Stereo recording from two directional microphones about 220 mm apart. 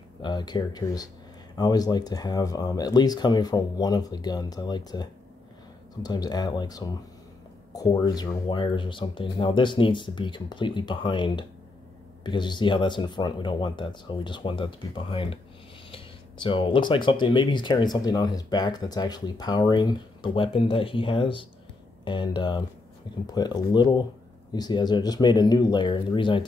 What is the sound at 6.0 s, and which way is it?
Speech, 15° left (ahead or behind).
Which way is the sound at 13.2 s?
20° left (ahead or behind).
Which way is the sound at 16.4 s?
25° left (ahead or behind).